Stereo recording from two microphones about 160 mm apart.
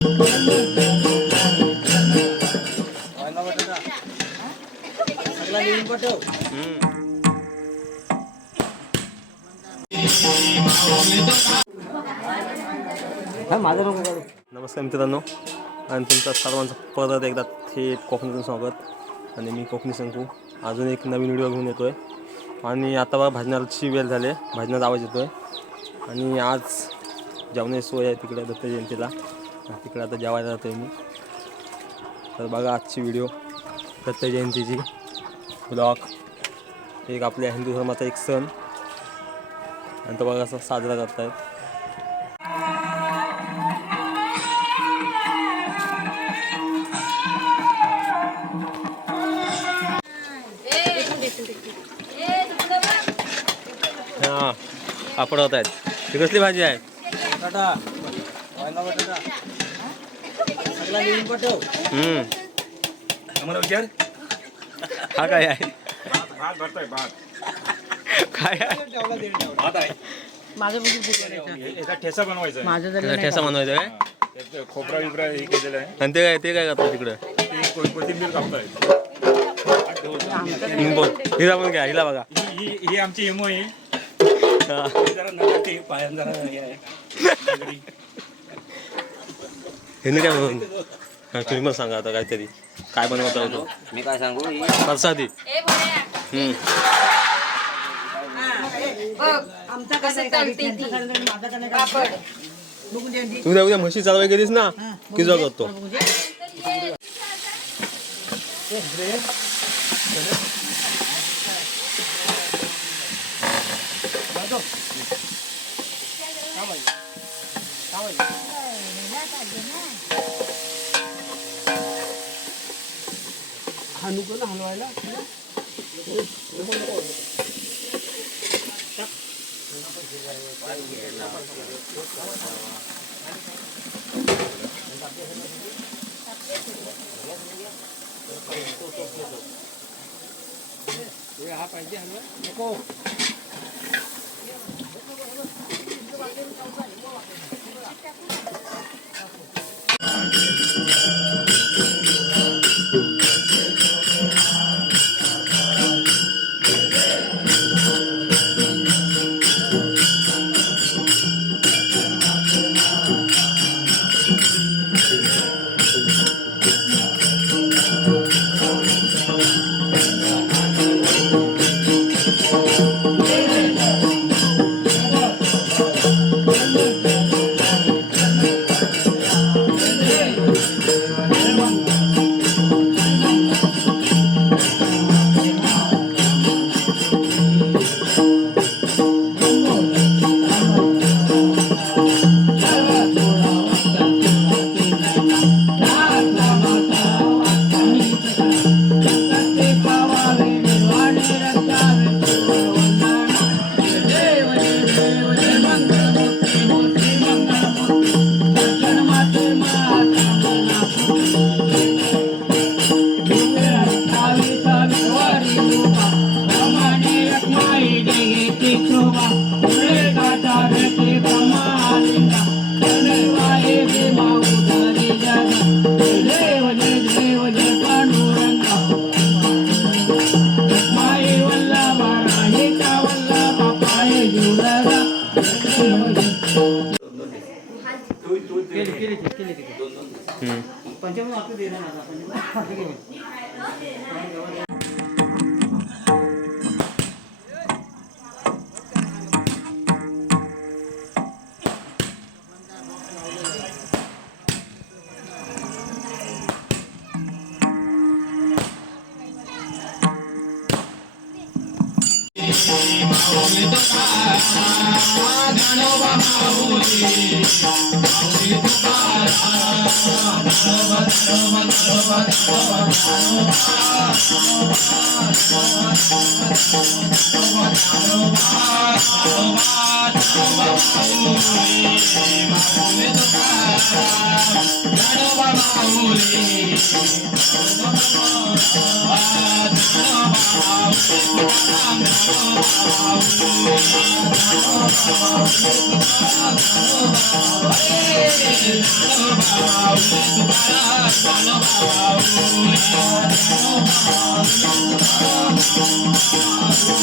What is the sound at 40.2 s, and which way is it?
Speech, 10° right (ahead or behind).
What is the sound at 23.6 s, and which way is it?
Speech, 10° right (ahead or behind).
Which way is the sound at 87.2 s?
Centre (ahead or behind).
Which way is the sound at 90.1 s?
10° right (ahead or behind).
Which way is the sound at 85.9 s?
45° right (ahead or behind).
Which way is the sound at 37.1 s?
15° right (ahead or behind).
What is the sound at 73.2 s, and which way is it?
Speech, 5° right (ahead or behind).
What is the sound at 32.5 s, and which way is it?
Speech, 15° right (ahead or behind).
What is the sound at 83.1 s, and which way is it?
Speech, 50° left (ahead or behind).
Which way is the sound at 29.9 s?
15° right (ahead or behind).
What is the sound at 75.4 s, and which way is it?
Speech, centre (ahead or behind).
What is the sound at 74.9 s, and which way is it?
Speech, 25° left (ahead or behind).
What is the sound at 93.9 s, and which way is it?
Speech, 30° left (ahead or behind).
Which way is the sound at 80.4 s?
10° right (ahead or behind).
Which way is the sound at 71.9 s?
25° left (ahead or behind).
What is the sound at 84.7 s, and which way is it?
Speech, 10° left (ahead or behind).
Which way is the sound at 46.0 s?
10° right (ahead or behind).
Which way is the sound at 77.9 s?
20° left (ahead or behind).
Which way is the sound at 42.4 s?
10° right (ahead or behind).